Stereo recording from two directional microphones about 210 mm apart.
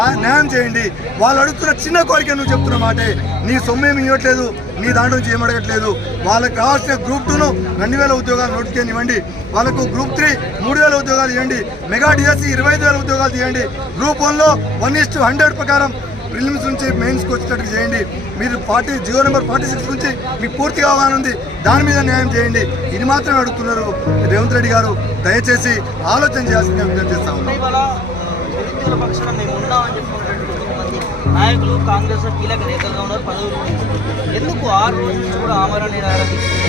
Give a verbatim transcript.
న్యాయం చేయండి. వాళ్ళు అడుగుతున్న చిన్న కోరిక నువ్వు చెప్తున్న మాటే, నీ సొమ్మేమి ఇవ్వట్లేదు, నీ దాంట్లో నుంచి ఏం అడగట్లేదు. వాళ్ళకి కావాల్సిన గ్రూప్ టూను రెండు వేల ఉద్యోగాలు నోటిఫికేషన్ ఇవ్వండి, వాళ్ళకు గ్రూప్ త్రీ మూడు వేల ఉద్యోగాలు ఇవ్వండి, మెగా డిఎస్సి ఇరవై ఐదు వేల ఉద్యోగాలు ఇవ్వండి. గ్రూప్ వన్లో వన్ ఇస్ టు హండ్రెడ్ ప్రకారం ప్రిలిమ్స్ నుంచి మెయిన్స్కి వచ్చేటట్టు చేయండి. మీరు forty Jio number forty six నుంచి మీకు పూర్తిగా అవగాహన ఉంది, దాని మీద న్యాయం చేయండి. ఇది మాత్రమే అడుగుతున్నారు రేవంత్ రెడ్డి గారు. దయచేసి ఆలోచన చేయాల్సిందిగా విజ్ఞప్తి చేస్తా ఉన్నాం. నాయకులు కాంగ్రెస్ కీలక నేతలుగా ఉన్నారు, పదవులు ఎందుకు ఆరు రోజులు కూడా ఆమరణ నిరాహార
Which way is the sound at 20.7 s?
Centre (ahead or behind).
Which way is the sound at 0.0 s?
5° left (ahead or behind).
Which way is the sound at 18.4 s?
Centre (ahead or behind).